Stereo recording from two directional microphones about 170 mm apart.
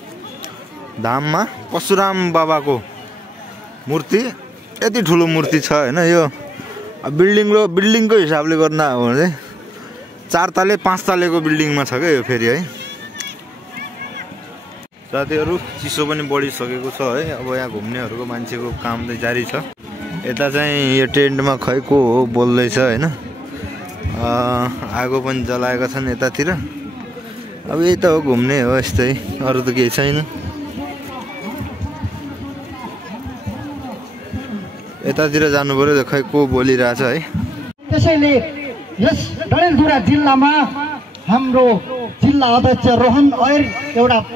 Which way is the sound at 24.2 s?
15° right (ahead or behind).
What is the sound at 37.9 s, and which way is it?
A man's voice, 35° right (ahead or behind).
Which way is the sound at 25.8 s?
25° right (ahead or behind).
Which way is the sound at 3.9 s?
25° right (ahead or behind).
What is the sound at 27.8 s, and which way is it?
Speech, 25° right (ahead or behind).